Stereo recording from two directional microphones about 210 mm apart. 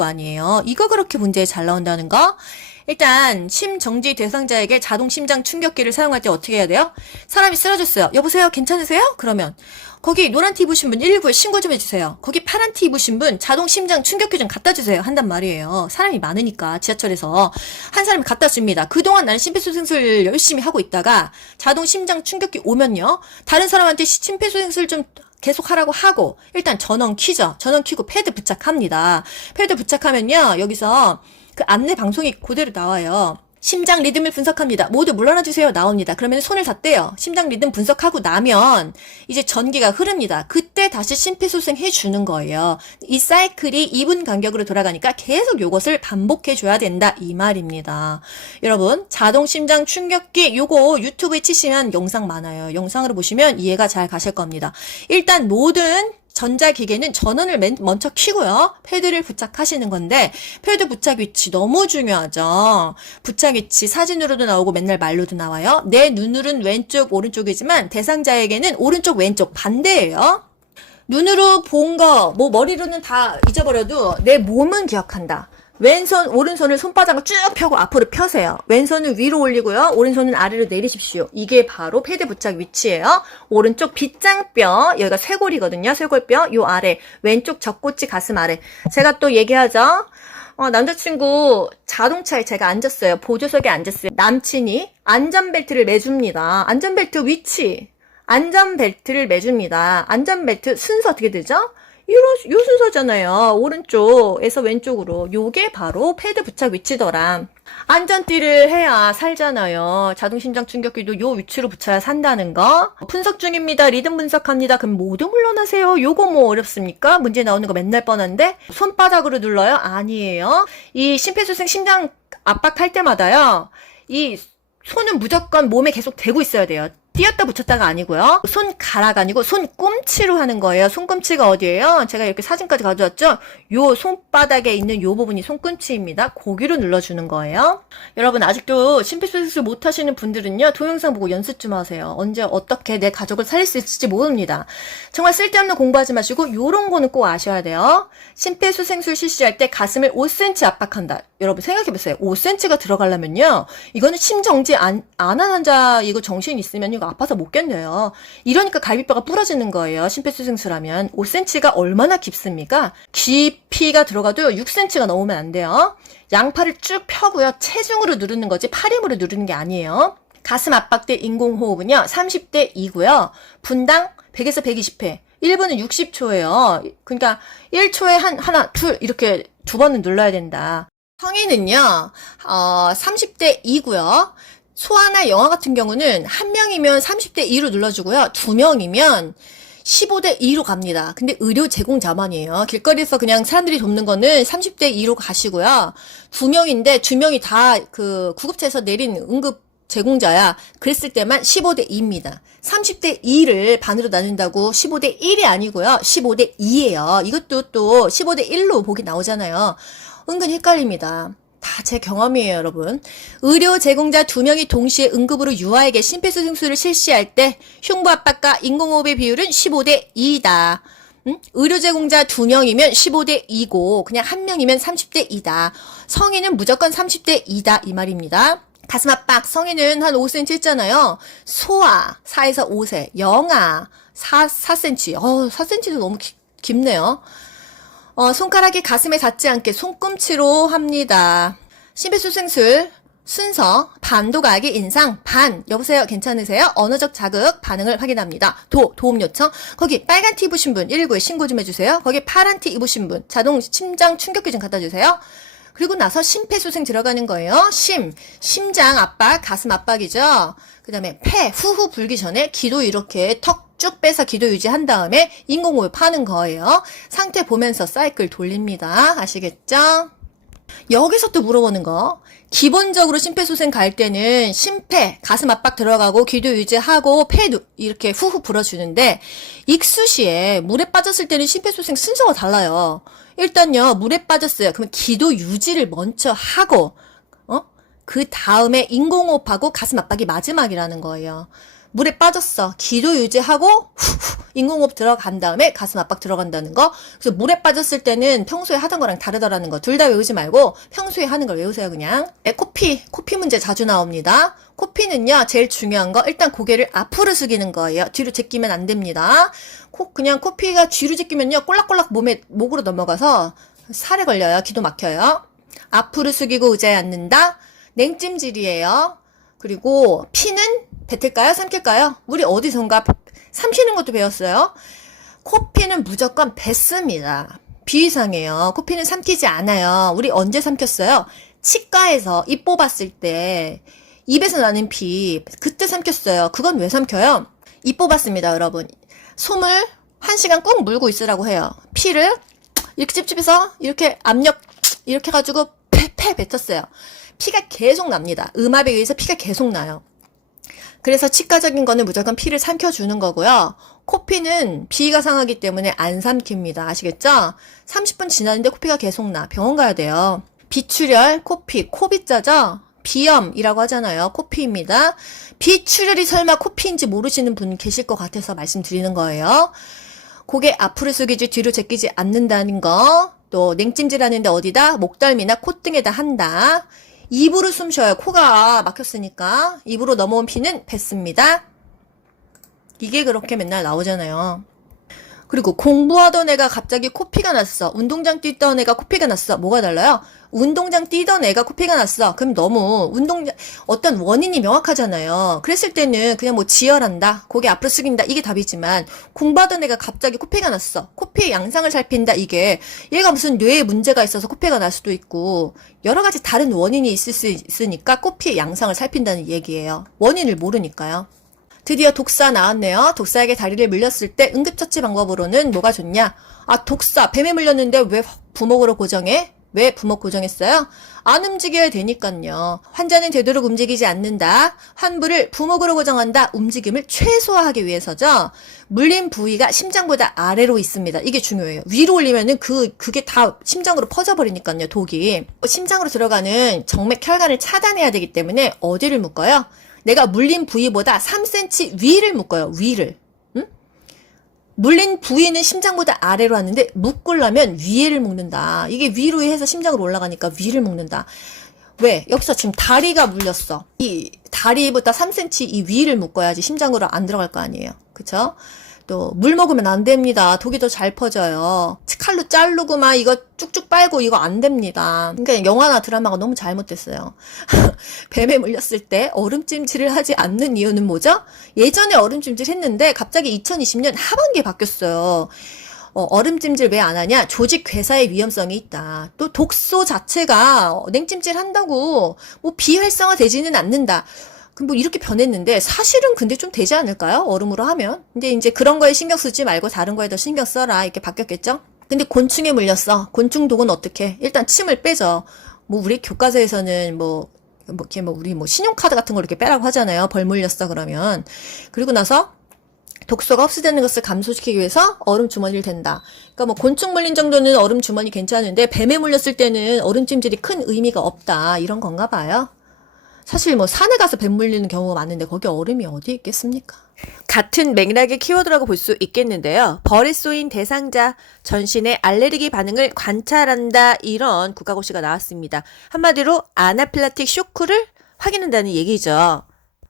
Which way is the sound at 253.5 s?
40° left (ahead or behind).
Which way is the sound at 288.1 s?
40° left (ahead or behind).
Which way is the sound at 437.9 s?
35° left (ahead or behind).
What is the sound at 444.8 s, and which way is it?
Speech, 35° left (ahead or behind).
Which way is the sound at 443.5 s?
25° left (ahead or behind).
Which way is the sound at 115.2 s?
35° left (ahead or behind).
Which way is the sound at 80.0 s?
25° left (ahead or behind).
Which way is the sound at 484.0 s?
35° left (ahead or behind).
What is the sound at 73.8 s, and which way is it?
Speech, 15° left (ahead or behind).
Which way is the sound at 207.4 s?
30° left (ahead or behind).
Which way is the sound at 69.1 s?
45° left (ahead or behind).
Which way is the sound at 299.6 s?
35° left (ahead or behind).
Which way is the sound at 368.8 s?
35° left (ahead or behind).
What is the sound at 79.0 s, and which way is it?
Speech, 15° left (ahead or behind).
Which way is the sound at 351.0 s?
35° left (ahead or behind).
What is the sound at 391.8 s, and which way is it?
Speech, 40° left (ahead or behind).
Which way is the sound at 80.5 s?
15° right (ahead or behind).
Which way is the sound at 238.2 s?
40° left (ahead or behind).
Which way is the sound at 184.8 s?
40° left (ahead or behind).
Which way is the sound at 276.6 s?
40° left (ahead or behind).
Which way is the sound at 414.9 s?
35° left (ahead or behind).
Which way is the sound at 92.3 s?
15° left (ahead or behind).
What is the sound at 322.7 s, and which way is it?
A woman's voice, 35° left (ahead or behind).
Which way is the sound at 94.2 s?
20° left (ahead or behind).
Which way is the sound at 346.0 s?
40° left (ahead or behind).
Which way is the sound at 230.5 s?
40° left (ahead or behind).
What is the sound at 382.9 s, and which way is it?
Speech, 40° left (ahead or behind).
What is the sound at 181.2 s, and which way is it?
Speech, 40° left (ahead or behind).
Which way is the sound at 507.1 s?
30° left (ahead or behind).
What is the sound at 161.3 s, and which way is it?
Speech, 30° left (ahead or behind).